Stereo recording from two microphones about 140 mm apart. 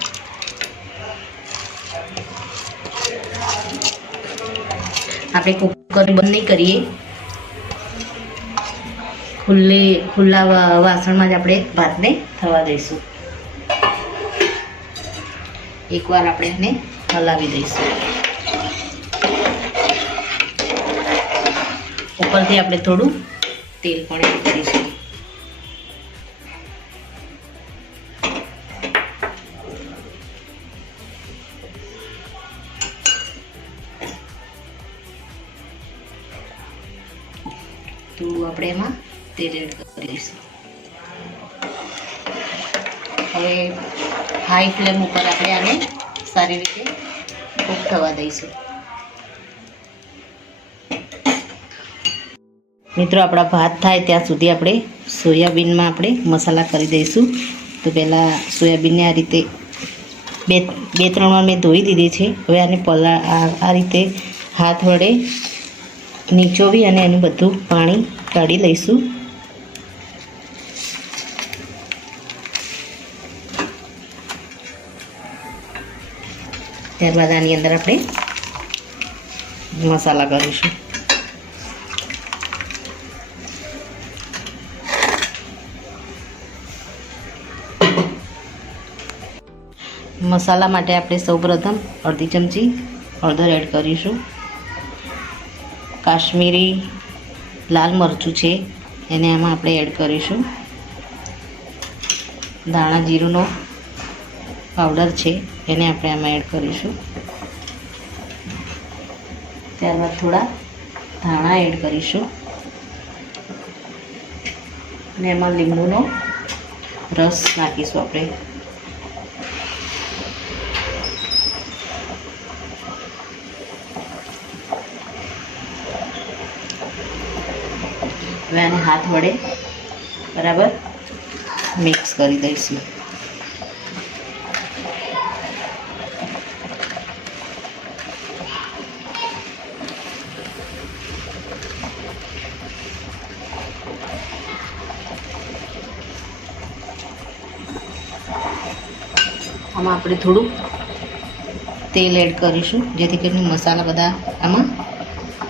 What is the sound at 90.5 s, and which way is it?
Speech, 45° right (ahead or behind).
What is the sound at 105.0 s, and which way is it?
Speech, 55° right (ahead or behind).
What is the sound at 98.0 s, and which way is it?
Speech, 45° right (ahead or behind).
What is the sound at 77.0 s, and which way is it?
Speech, 90° right.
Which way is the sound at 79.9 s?
80° right.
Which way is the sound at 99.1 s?
60° right (ahead or behind).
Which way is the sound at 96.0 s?
60° right (ahead or behind).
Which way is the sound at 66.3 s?
90° right.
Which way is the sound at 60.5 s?
60° right (ahead or behind).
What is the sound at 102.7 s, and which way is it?
Speech, 70° right (ahead or behind).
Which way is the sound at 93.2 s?
65° right (ahead or behind).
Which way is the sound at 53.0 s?
55° right (ahead or behind).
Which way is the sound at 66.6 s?
90° right.